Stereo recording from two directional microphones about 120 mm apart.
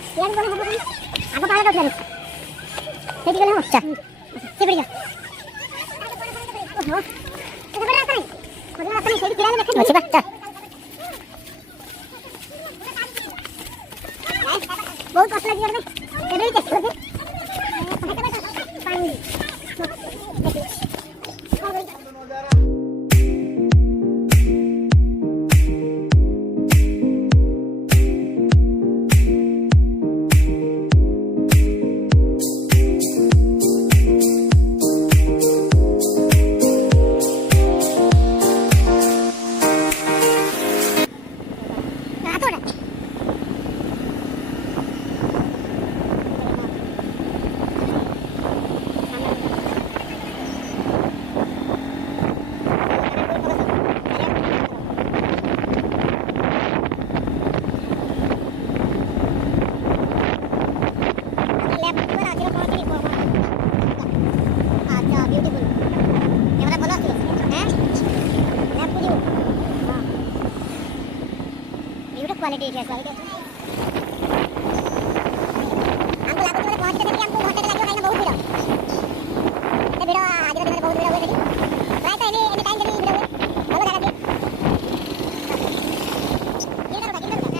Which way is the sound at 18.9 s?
20° left (ahead or behind).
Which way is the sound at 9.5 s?
15° right (ahead or behind).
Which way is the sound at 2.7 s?
5° right (ahead or behind).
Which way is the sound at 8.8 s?
20° right (ahead or behind).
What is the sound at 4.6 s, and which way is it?
Speech, 55° right (ahead or behind).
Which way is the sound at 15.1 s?
10° right (ahead or behind).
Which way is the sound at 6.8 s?
15° right (ahead or behind).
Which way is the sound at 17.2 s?
40° left (ahead or behind).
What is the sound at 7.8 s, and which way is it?
Cat, 15° right (ahead or behind).